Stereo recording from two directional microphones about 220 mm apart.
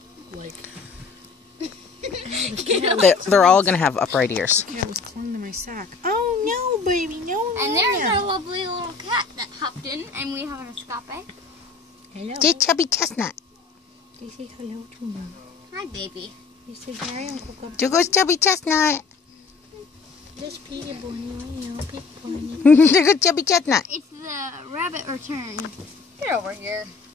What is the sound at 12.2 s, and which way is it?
Speech, 25° right (ahead or behind).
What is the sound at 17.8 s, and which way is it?
Speech, 10° left (ahead or behind).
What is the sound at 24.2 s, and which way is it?
A child's voice, 15° right (ahead or behind).